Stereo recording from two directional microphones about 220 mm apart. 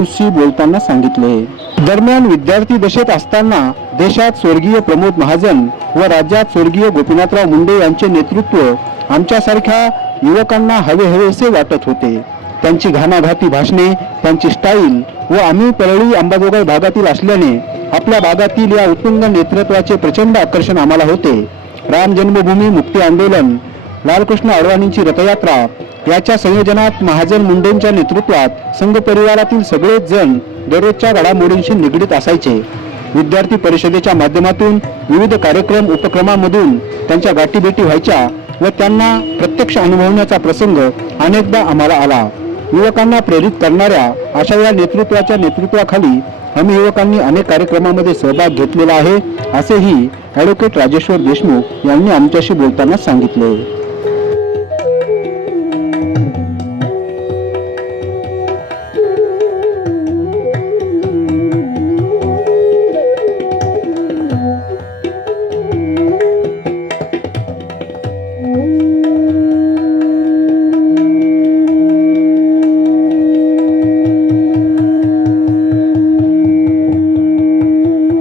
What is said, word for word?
बोलताना सांगितले। दरम्यान विद्यार्थी दशेत असताना देशात स्वर्गीय प्रमोद महाजन व राज्यात स्वर्गीय गोपीनाथराव मुंडे यांचे नेतृत्व आमच्यासारख्या युवकांना हवे हवेसे वाटत होते। त्यांची घाणाघाती भाषणे, त्यांची स्टाईल व आम्ही परळी अंबाजोगाई भागातील असल्याने आपल्या भागातील या उत्तुंग नेतृत्वाचे प्रचंड आकर्षण आम्हाला होते। राम जन्मभूमी मुक्ती आंदोलन, लालकृष्ण अडवाणींची रथयात्रा याच्या संयोजनात महाजन मुंडेंच्या नेतृत्वात संघ परिवारातील सगळेच जण दररोजच्या घडामोडींशी निगडीत असायचे। विद्यार्थी परिषदेच्या माध्यमातून विविध कार्यक्रम उपक्रमांमधून त्यांच्या गाठीभेटी व्हायच्या व त्यांना प्रत्यक्ष अनुभवण्याचा प्रसंग अनेकदा आम्हाला आला। युवकांना प्रेरित करणाऱ्या अशा या नेतृत्वाच्या नेतृत्वाखाली आम्ही युवकांनी अनेक कार्यक्रमांमध्ये सहभाग घेतलेला आहे, असेही ॲडव्होकेट राजेश्वर देशमुख यांनी आमच्याशी बोलताना सांगितले।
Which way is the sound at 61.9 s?
50° left (ahead or behind).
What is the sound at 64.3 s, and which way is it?
Tabla, 45° left (ahead or behind).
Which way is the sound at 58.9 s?
35° left (ahead or behind).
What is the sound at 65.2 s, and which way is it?
Music, 40° left (ahead or behind).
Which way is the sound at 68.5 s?
40° left (ahead or behind).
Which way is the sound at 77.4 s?
40° left (ahead or behind).